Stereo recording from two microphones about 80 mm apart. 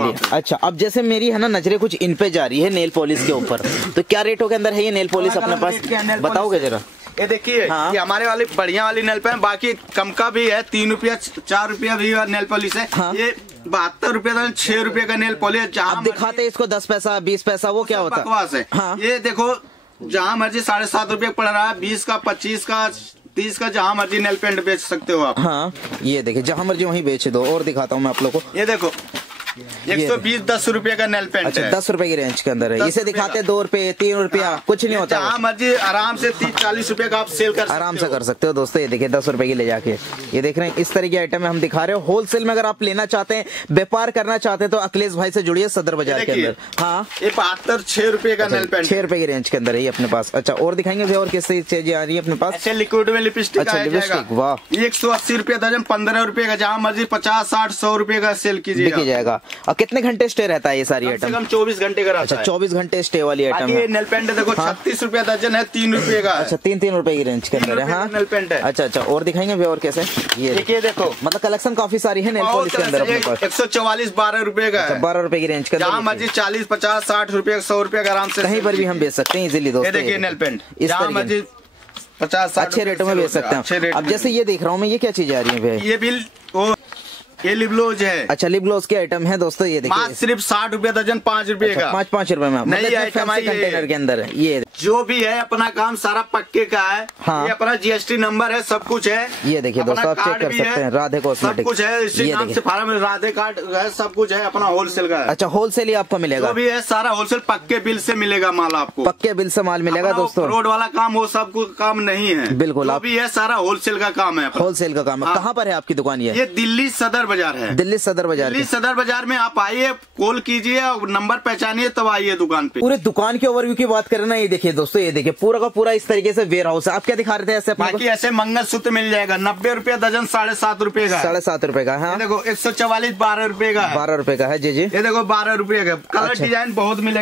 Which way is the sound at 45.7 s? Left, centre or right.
Right.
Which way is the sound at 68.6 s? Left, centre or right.
Right.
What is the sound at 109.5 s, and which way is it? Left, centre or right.
Speech, right.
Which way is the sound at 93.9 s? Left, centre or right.
Right.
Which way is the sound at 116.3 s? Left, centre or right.
Centre.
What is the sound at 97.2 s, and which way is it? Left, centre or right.
Speech, centre.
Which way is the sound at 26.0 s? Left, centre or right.
Right.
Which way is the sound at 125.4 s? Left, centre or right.
Centre.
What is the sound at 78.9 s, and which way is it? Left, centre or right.
Speech, centre.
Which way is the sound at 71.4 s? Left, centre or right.
Right.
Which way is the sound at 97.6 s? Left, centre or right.
Centre.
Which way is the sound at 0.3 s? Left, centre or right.
Left.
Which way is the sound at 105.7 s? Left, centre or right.
Centre.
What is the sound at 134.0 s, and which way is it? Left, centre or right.
Speech, right.